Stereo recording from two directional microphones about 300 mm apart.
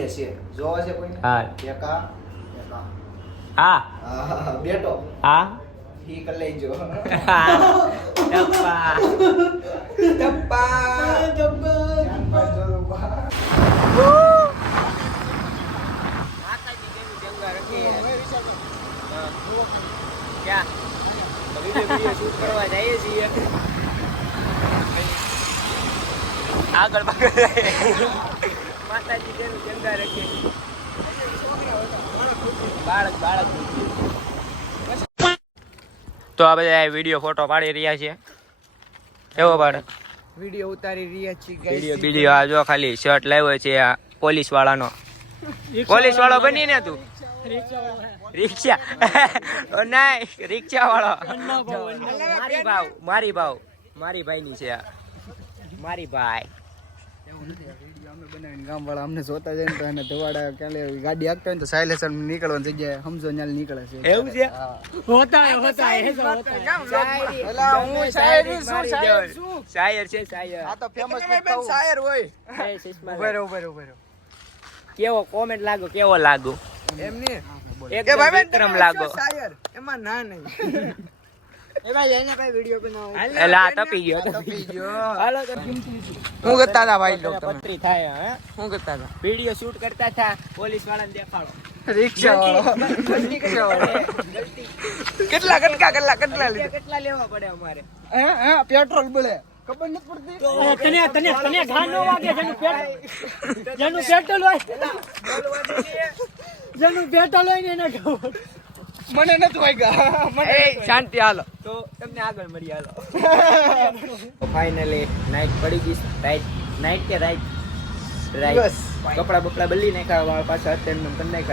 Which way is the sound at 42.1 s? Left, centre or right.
Centre.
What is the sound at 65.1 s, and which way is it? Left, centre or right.
Speech, left.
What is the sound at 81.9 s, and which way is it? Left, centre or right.
Speech, centre.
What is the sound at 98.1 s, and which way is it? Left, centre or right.
Speech, right.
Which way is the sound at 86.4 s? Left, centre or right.
Centre.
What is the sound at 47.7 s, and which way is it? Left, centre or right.
A man's voice, right.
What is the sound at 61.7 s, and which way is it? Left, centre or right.
Speech, centre.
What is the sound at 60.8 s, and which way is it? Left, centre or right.
Speech, centre.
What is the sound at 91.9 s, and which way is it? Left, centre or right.
Speech, centre.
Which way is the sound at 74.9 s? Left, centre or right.
Centre.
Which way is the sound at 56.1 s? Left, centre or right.
Left.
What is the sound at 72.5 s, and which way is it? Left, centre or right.
Speech, centre.